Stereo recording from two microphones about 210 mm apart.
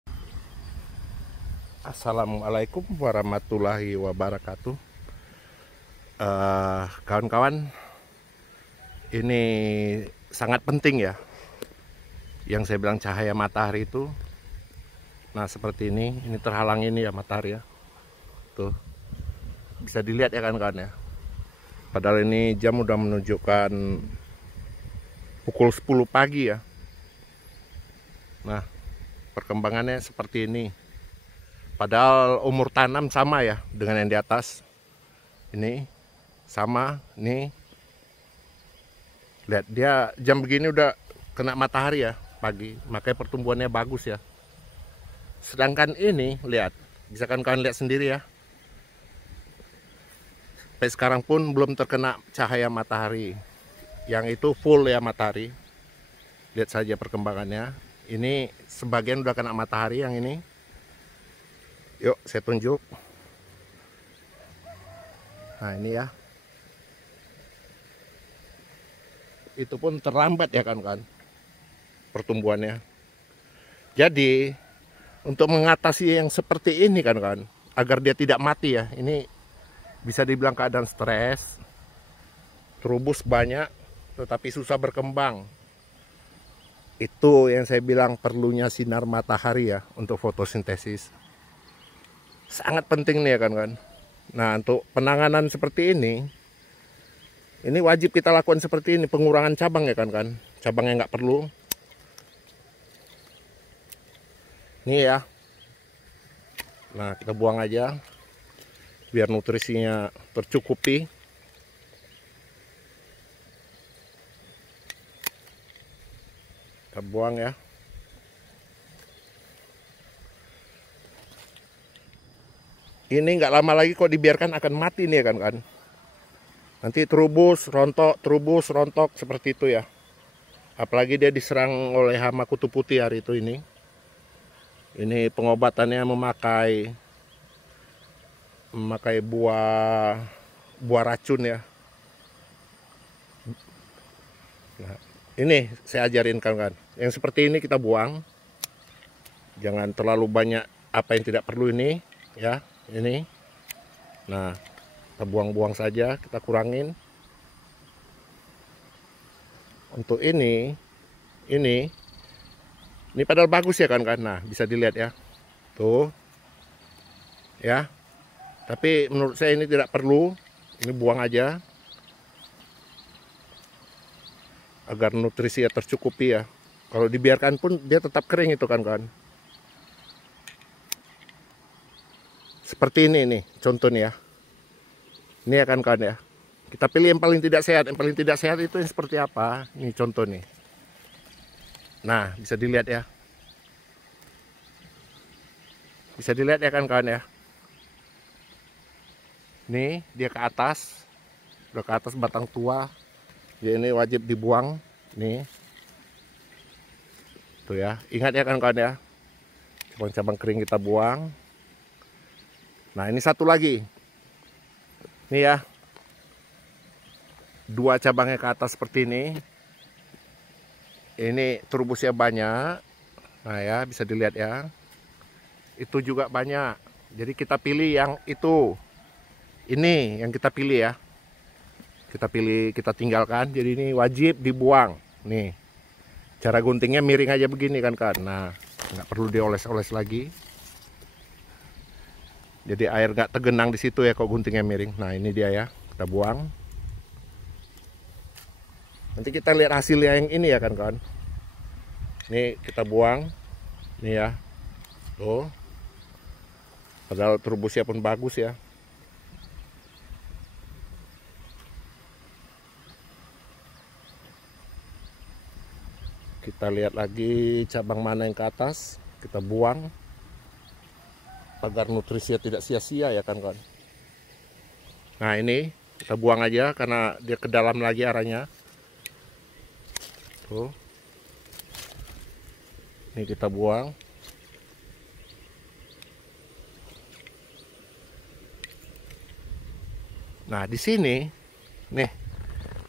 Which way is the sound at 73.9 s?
Centre (ahead or behind).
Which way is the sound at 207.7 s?
Centre (ahead or behind).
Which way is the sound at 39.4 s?
10° left (ahead or behind).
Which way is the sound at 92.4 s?
5° left (ahead or behind).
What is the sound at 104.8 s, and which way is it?
Speech, 10° left (ahead or behind).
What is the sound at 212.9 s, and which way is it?
Speech, 10° right (ahead or behind).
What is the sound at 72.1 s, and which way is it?
Speech, centre (ahead or behind).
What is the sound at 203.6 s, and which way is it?
Speech, 20° right (ahead or behind).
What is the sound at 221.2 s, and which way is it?
Speech, 5° right (ahead or behind).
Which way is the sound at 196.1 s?
5° right (ahead or behind).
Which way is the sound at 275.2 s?
Centre (ahead or behind).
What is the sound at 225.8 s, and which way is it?
Speech, 10° right (ahead or behind).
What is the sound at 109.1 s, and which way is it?
Speech, 5° left (ahead or behind).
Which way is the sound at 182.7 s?
15° left (ahead or behind).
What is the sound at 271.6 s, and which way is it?
Speech, 20° left (ahead or behind).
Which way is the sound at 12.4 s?
Centre (ahead or behind).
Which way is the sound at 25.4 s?
5° right (ahead or behind).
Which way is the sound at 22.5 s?
5° left (ahead or behind).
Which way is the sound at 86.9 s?
10° left (ahead or behind).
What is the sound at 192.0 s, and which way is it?
Speech, centre (ahead or behind).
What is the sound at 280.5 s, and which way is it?
Speech, 15° right (ahead or behind).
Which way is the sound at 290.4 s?
Centre (ahead or behind).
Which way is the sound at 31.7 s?
5° left (ahead or behind).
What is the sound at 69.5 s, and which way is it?
Speech, 20° right (ahead or behind).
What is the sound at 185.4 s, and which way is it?
Speech, 15° left (ahead or behind).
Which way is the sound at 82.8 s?
5° left (ahead or behind).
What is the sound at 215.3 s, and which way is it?
Speech, 10° right (ahead or behind).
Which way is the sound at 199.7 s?
5° right (ahead or behind).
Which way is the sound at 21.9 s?
10° left (ahead or behind).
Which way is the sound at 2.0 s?
Centre (ahead or behind).